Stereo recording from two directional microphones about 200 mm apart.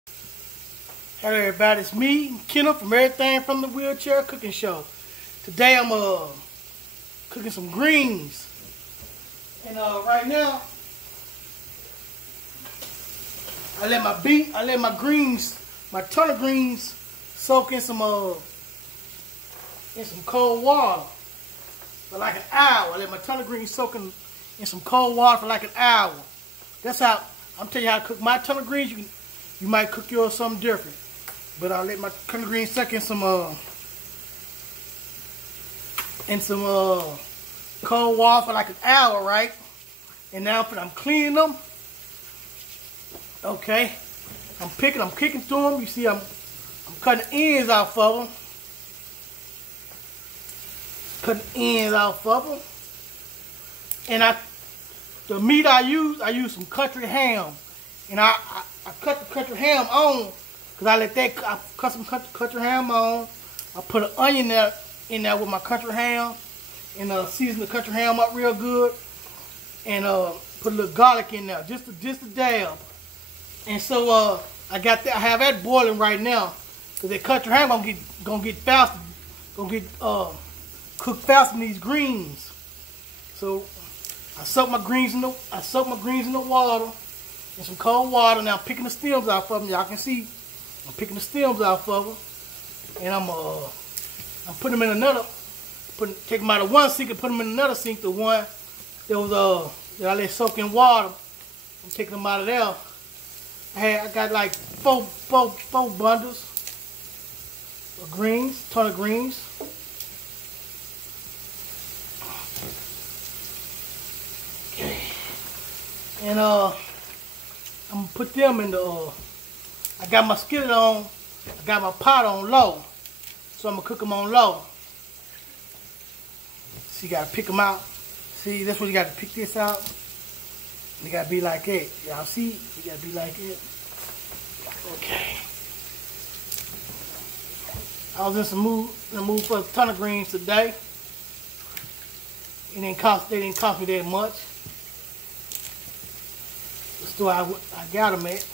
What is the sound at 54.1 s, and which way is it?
Speech, 5° left (ahead or behind).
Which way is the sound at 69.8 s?
Centre (ahead or behind).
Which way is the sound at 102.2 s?
Centre (ahead or behind).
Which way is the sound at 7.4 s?
Centre (ahead or behind).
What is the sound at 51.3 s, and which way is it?
Speech, centre (ahead or behind).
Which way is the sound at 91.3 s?
Centre (ahead or behind).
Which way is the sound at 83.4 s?
5° left (ahead or behind).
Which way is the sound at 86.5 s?
5° right (ahead or behind).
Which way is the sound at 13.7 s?
20° left (ahead or behind).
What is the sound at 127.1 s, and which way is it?
Speech, 5° left (ahead or behind).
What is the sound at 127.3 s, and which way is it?
Speech, 5° left (ahead or behind).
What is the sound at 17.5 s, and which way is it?
Speech, 15° left (ahead or behind).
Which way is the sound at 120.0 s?
5° left (ahead or behind).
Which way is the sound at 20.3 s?
5° left (ahead or behind).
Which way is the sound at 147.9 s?
Centre (ahead or behind).